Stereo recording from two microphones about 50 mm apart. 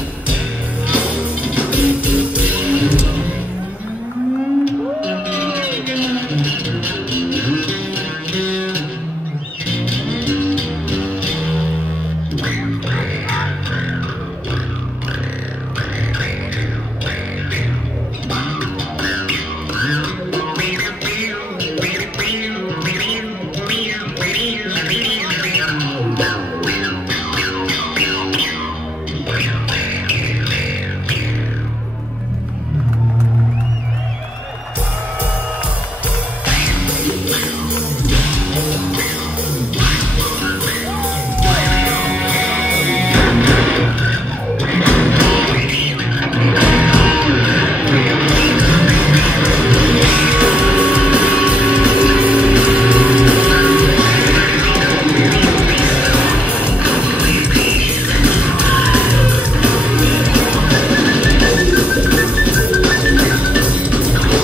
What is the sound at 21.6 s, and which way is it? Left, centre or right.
Music, right.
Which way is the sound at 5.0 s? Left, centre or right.
Right.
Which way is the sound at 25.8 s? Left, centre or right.
Right.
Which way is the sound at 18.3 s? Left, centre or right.
Right.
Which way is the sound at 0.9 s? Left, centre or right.
Right.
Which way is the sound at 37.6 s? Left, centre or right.
Left.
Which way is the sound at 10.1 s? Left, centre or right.
Right.